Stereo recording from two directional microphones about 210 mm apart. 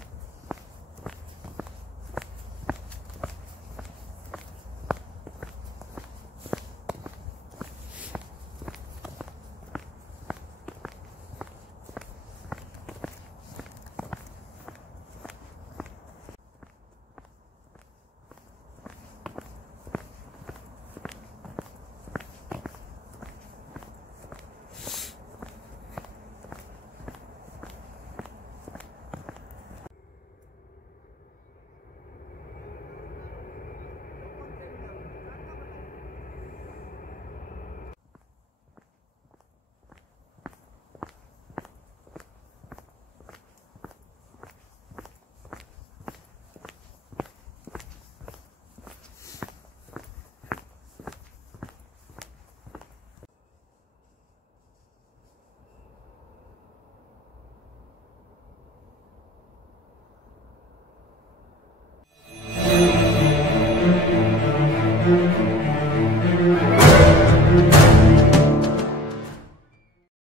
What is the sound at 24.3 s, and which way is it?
Walk, centre (ahead or behind).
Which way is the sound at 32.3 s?
45° left (ahead or behind).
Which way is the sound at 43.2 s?
Centre (ahead or behind).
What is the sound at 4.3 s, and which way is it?
Walk, centre (ahead or behind).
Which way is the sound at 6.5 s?
5° right (ahead or behind).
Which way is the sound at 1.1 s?
Centre (ahead or behind).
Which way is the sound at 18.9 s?
Centre (ahead or behind).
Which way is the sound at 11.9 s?
Centre (ahead or behind).